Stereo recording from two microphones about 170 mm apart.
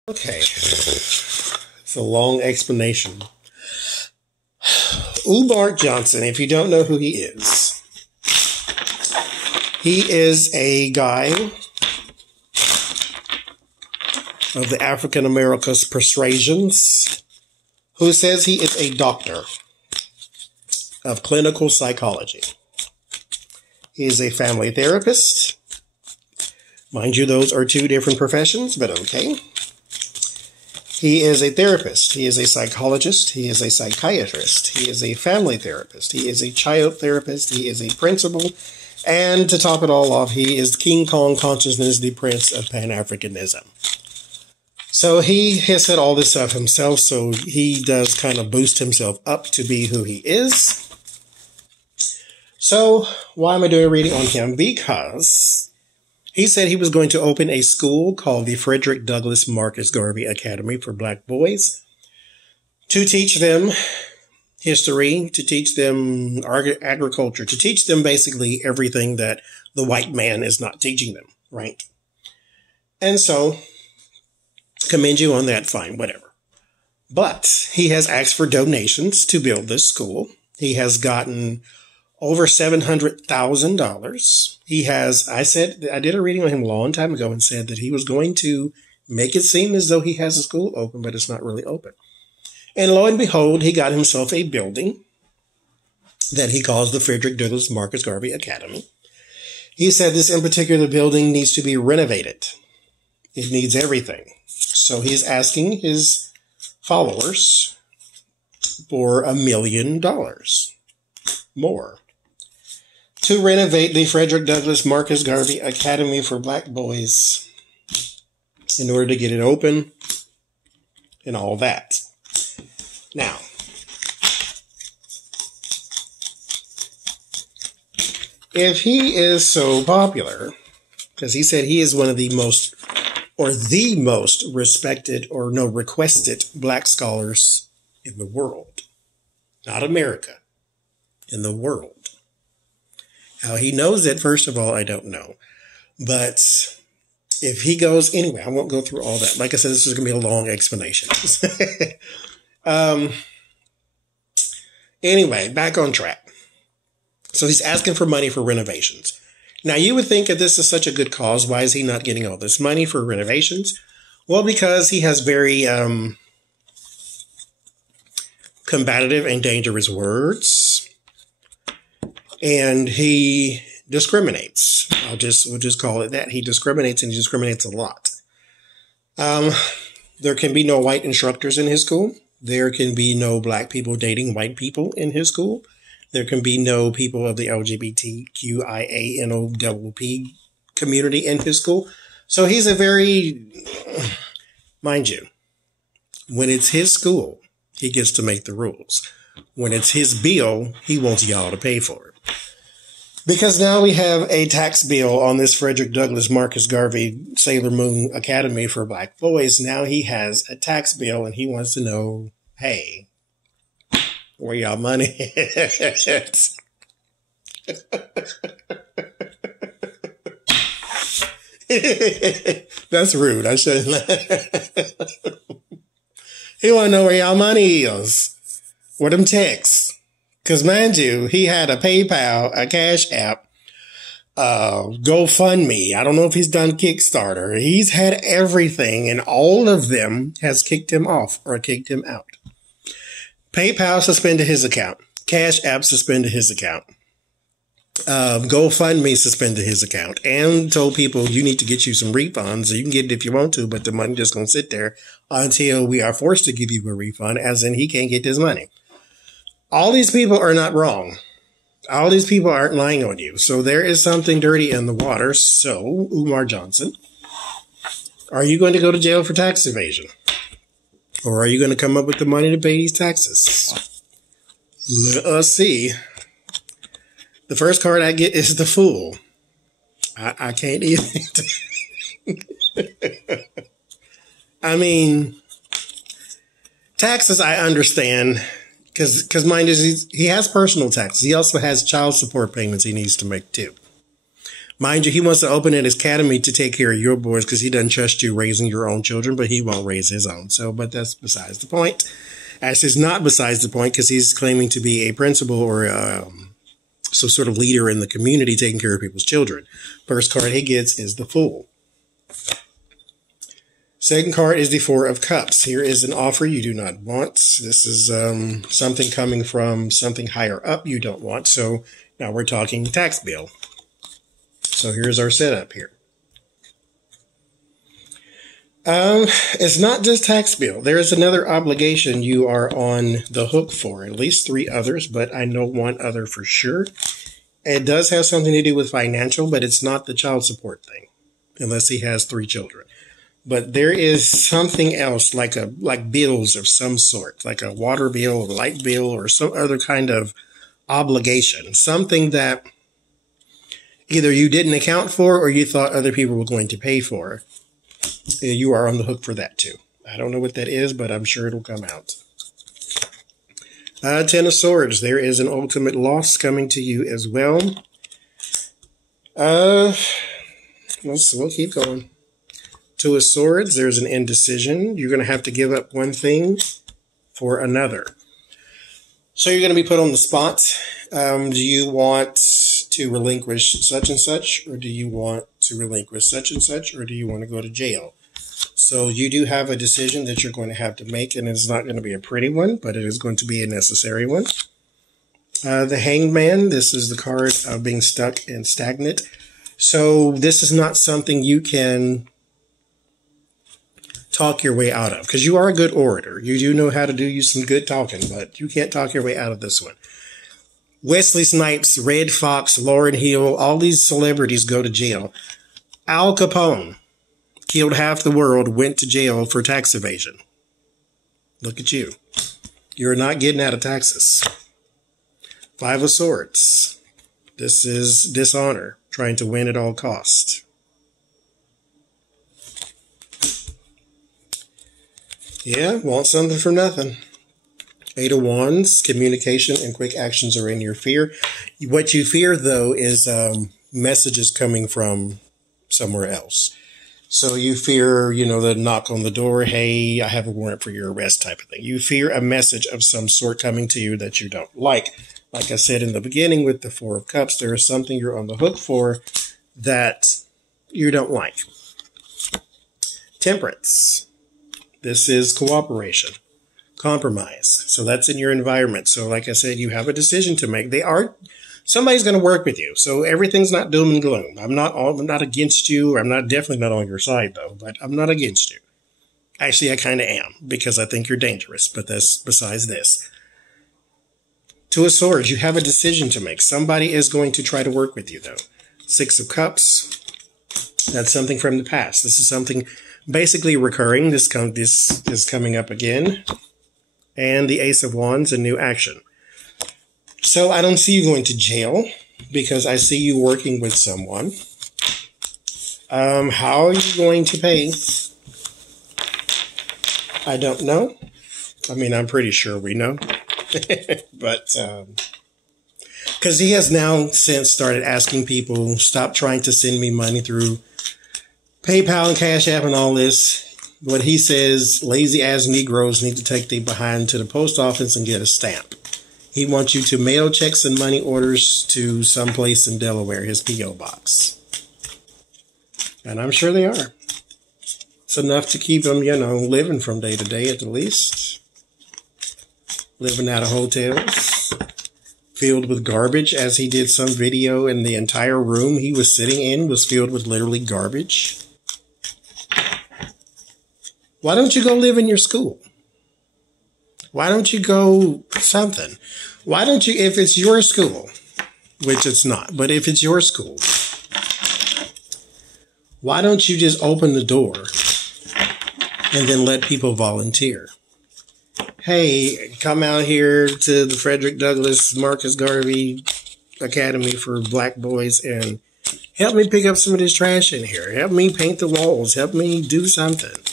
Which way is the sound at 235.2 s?
30° left (ahead or behind).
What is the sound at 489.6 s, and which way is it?
Speech, 20° left (ahead or behind).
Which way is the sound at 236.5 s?
25° left (ahead or behind).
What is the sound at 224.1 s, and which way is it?
Speech, 15° left (ahead or behind).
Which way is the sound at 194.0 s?
20° left (ahead or behind).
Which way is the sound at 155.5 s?
15° left (ahead or behind).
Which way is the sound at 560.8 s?
25° left (ahead or behind).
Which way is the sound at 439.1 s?
10° left (ahead or behind).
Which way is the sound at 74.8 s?
15° left (ahead or behind).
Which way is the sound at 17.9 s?
20° left (ahead or behind).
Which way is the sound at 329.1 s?
15° left (ahead or behind).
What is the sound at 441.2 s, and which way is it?
Dishes, 15° left (ahead or behind).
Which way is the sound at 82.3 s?
15° left (ahead or behind).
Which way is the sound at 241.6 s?
25° left (ahead or behind).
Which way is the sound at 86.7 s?
10° left (ahead or behind).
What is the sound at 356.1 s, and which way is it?
Speech, 10° left (ahead or behind).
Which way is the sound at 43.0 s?
25° left (ahead or behind).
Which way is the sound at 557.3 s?
25° left (ahead or behind).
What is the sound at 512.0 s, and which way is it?
Speech, centre (ahead or behind).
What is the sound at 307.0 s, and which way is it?
Speech, 20° left (ahead or behind).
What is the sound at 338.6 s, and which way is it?
Speech, 15° left (ahead or behind).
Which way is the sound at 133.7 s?
20° left (ahead or behind).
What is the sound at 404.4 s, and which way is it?
Speech, 20° left (ahead or behind).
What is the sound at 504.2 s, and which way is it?
Speech, 45° right (ahead or behind).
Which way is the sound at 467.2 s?
Centre (ahead or behind).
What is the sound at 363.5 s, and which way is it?
Clicking, 15° left (ahead or behind).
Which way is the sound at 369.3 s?
45° right (ahead or behind).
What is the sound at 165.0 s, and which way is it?
Speech, 15° left (ahead or behind).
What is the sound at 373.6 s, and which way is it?
Speech, 10° left (ahead or behind).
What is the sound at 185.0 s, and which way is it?
Speech, 15° left (ahead or behind).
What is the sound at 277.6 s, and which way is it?
Speech, 20° left (ahead or behind).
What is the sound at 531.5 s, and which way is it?
Speech, 20° left (ahead or behind).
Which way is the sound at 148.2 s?
5° left (ahead or behind).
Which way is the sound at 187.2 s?
15° left (ahead or behind).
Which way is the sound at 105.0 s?
45° right (ahead or behind).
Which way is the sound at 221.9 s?
20° left (ahead or behind).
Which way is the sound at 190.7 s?
20° left (ahead or behind).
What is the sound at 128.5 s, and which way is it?
Speech, 40° right (ahead or behind).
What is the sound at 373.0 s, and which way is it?
Speech, 15° left (ahead or behind).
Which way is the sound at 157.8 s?
20° left (ahead or behind).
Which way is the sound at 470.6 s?
10° left (ahead or behind).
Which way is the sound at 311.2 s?
50° right (ahead or behind).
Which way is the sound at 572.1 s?
25° left (ahead or behind).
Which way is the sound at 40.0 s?
5° left (ahead or behind).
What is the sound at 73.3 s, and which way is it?
Speech, 50° right (ahead or behind).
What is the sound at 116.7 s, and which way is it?
Speech, 40° right (ahead or behind).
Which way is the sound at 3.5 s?
20° left (ahead or behind).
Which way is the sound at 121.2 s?
45° right (ahead or behind).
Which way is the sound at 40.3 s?
25° left (ahead or behind).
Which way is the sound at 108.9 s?
45° right (ahead or behind).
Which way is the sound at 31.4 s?
20° left (ahead or behind).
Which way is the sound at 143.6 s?
20° left (ahead or behind).